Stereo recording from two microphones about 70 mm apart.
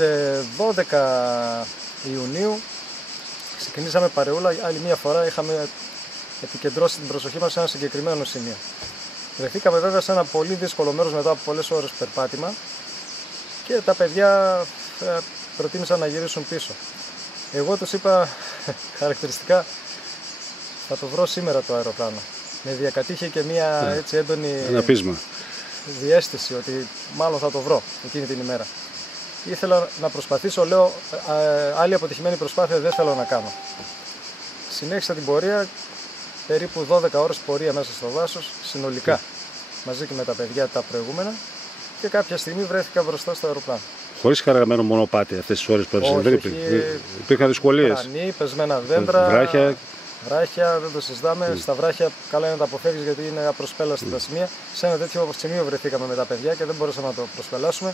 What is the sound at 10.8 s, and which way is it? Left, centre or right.
Speech, centre.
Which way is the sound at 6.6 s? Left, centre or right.
Centre.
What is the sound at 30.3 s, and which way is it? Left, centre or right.
Speech, left.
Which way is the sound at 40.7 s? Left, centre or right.
Left.